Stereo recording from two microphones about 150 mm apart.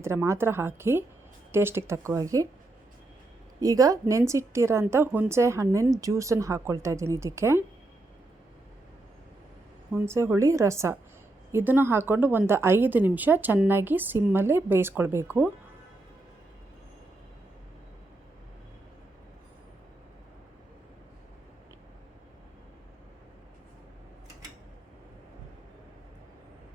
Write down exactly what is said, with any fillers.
ಈ ಥರ ಮಾತ್ರ ಹಾಕಿ ಟೇಸ್ಟಿಗೆ ತಕ್ಕವಾಗಿ. ಈಗ ನೆನೆಸಿಟ್ಟಿರೋಂಥ ಹುಣಸೆ ಹಣ್ಣಿನ ಜ್ಯೂಸನ್ನು ಹಾಕ್ಕೊಳ್ತಾ ಇದ್ದೀನಿ. ಇದಕ್ಕೆ ಹುಣಸೆ ಹುಳಿ ರಸ ಇದನ್ನು ಹಾಕ್ಕೊಂಡು ಒಂದು ಐದು ನಿಮಿಷ ಚೆನ್ನಾಗಿ ಸಿಮ್ಮಲ್ಲಿ ಬೇಯಿಸ್ಕೊಳ್ಬೇಕು.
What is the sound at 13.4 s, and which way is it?
A woman's voice, 15° right (ahead or behind).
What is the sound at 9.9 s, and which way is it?
A woman's voice, 15° right (ahead or behind).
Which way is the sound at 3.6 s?
25° right (ahead or behind).